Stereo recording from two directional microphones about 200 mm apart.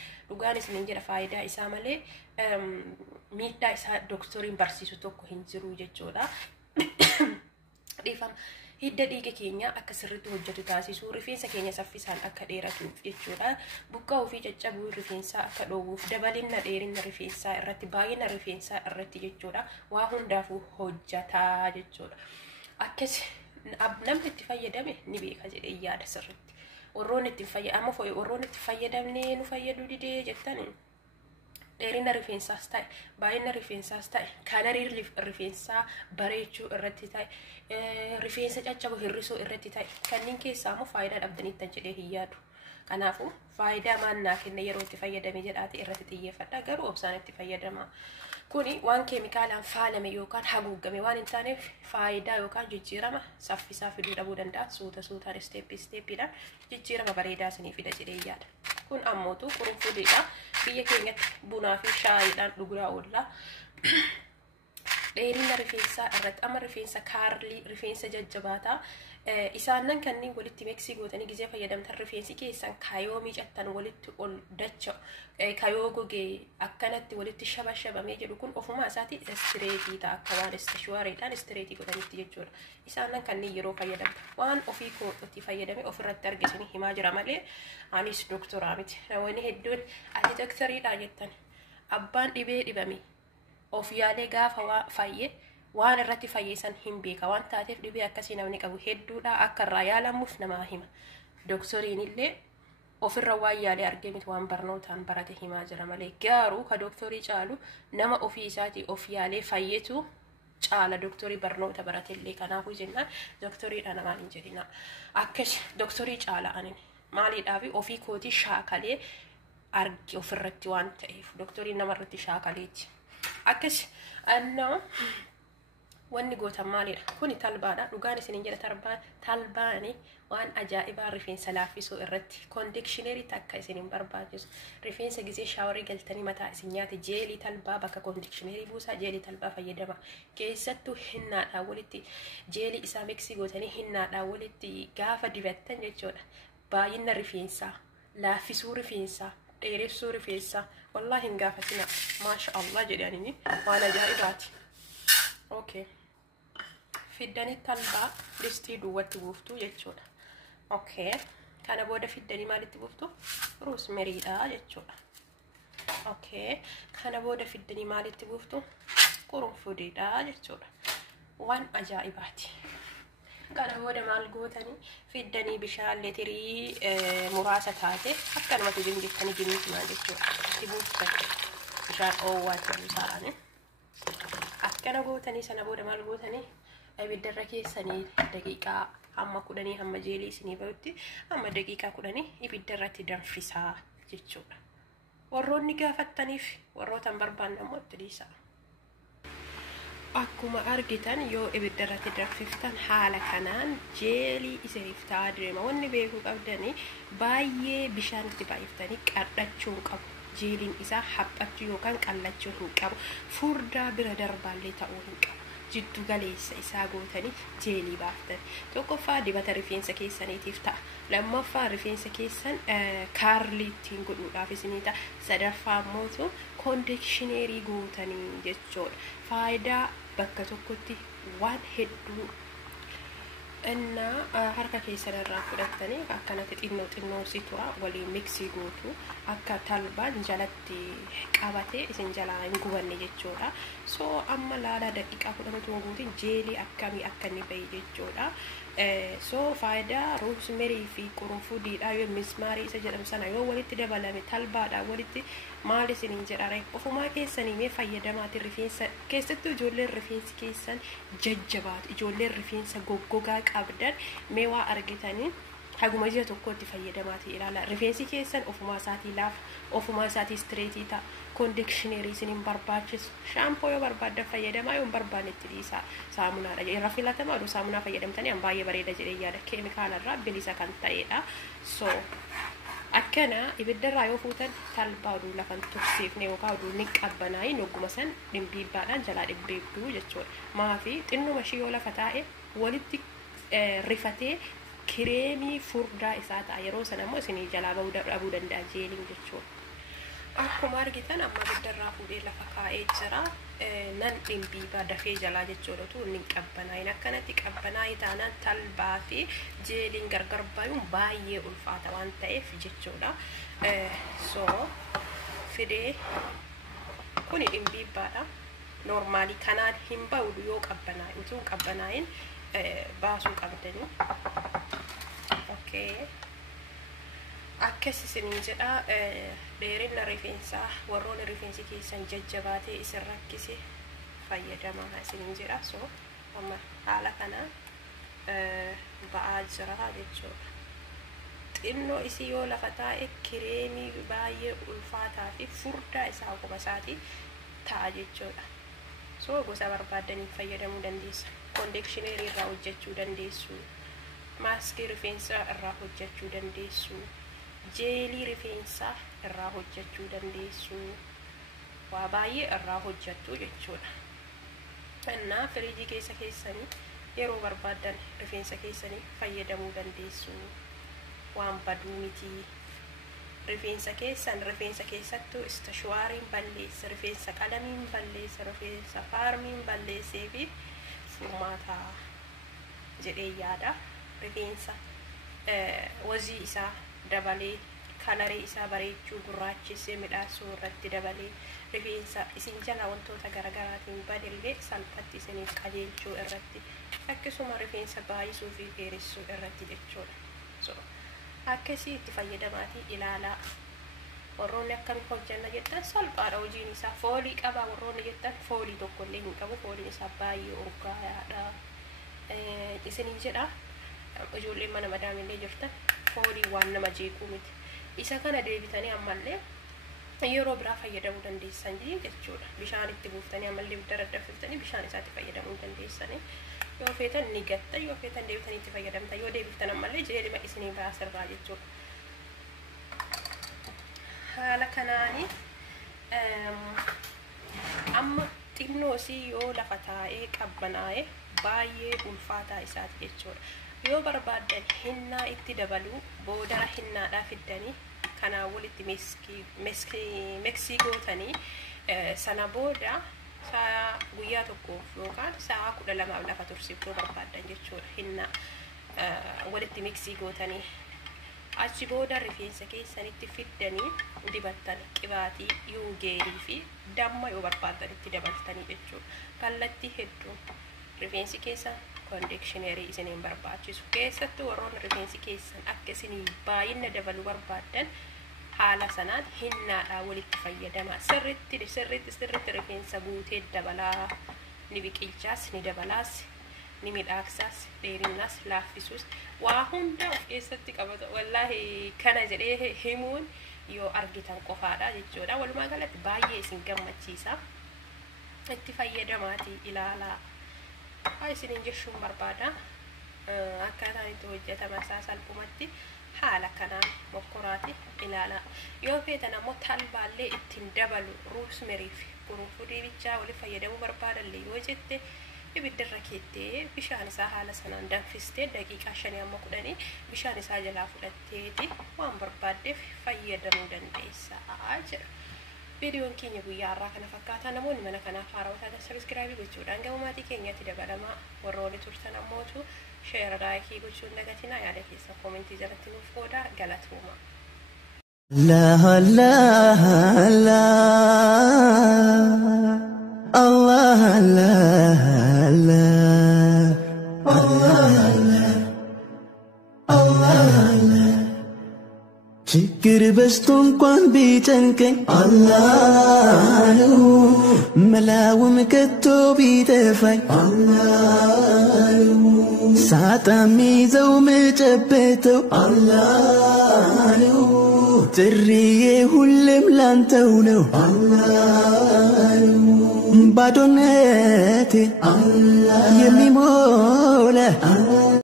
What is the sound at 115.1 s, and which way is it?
A woman's voice, 30° right (ahead or behind).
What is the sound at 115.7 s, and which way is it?
A woman's voice, 30° right (ahead or behind).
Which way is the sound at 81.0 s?
40° right (ahead or behind).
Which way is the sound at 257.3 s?
40° left (ahead or behind).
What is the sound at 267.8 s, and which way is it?
Speech, 35° left (ahead or behind).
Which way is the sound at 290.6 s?
40° left (ahead or behind).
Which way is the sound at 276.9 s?
35° left (ahead or behind).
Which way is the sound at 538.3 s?
Centre (ahead or behind).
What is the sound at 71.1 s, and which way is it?
A woman's voice, 40° right (ahead or behind).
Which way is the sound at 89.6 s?
40° right (ahead or behind).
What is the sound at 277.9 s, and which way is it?
Speech, 40° left (ahead or behind).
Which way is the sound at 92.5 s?
30° right (ahead or behind).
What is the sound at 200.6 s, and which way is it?
Speech, 35° left (ahead or behind).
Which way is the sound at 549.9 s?
Centre (ahead or behind).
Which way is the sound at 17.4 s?
35° right (ahead or behind).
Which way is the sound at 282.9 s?
40° left (ahead or behind).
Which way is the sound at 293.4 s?
40° left (ahead or behind).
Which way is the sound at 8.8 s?
35° right (ahead or behind).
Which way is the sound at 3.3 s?
40° right (ahead or behind).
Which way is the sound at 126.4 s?
35° right (ahead or behind).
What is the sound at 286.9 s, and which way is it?
Speech, 40° left (ahead or behind).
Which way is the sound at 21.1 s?
35° right (ahead or behind).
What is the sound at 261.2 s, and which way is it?
Speech, 35° left (ahead or behind).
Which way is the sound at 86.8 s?
35° right (ahead or behind).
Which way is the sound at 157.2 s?
35° right (ahead or behind).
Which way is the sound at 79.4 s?
20° right (ahead or behind).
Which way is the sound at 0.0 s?
35° right (ahead or behind).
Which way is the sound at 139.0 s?
35° right (ahead or behind).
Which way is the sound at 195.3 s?
40° right (ahead or behind).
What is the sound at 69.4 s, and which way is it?
A woman's voice, 40° right (ahead or behind).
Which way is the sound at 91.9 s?
30° right (ahead or behind).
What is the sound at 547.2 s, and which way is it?
Music, centre (ahead or behind).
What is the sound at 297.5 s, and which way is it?
Speech, 40° left (ahead or behind).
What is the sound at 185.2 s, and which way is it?
A woman's voice, 35° right (ahead or behind).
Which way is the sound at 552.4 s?
Centre (ahead or behind).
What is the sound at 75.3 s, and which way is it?
A woman's voice, 40° right (ahead or behind).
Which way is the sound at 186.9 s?
20° right (ahead or behind).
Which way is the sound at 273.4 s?
40° left (ahead or behind).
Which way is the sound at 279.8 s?
40° left (ahead or behind).